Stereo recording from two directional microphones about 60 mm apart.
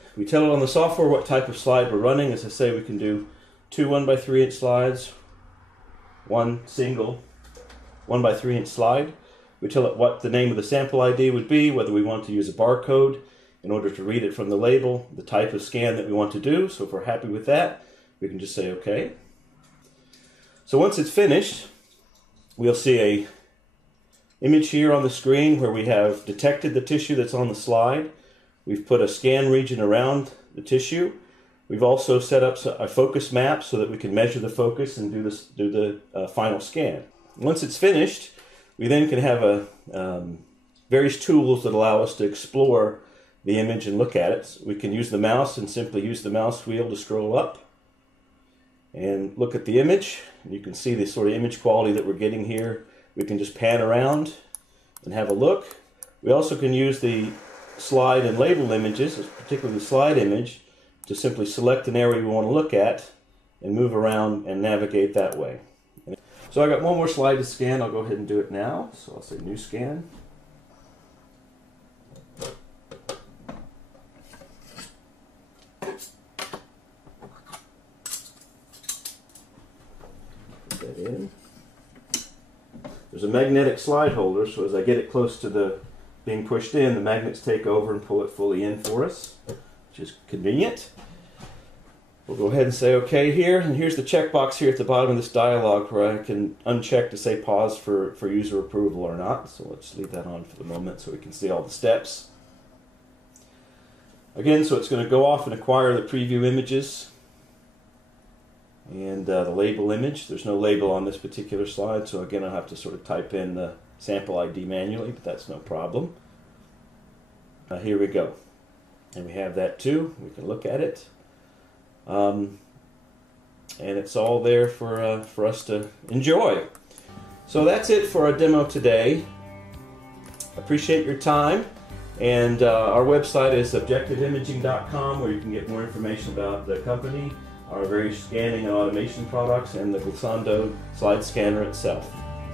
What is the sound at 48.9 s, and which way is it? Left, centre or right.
Speech, centre.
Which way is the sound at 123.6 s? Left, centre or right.
Centre.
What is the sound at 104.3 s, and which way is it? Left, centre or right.
Speech, centre.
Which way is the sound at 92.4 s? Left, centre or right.
Centre.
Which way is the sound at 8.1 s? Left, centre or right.
Centre.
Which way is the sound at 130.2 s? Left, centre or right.
Centre.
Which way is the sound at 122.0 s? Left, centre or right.
Centre.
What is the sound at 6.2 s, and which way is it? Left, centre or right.
Speech, centre.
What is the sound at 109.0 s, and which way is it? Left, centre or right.
Speech, centre.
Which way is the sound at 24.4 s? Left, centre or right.
Centre.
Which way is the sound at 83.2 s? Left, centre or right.
Centre.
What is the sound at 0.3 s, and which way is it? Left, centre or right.
Speech, centre.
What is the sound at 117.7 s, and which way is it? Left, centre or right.
Speech, centre.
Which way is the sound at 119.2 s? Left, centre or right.
Centre.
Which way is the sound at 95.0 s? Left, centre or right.
Centre.